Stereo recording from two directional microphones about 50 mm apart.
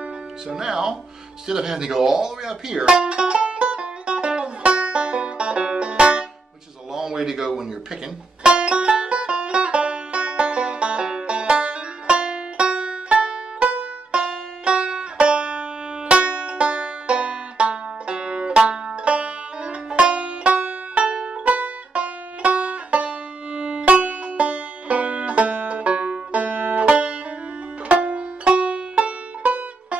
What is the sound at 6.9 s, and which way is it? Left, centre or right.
A man's voice, centre.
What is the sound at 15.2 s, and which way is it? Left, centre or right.
Banjo, right.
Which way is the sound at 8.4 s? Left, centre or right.
Right.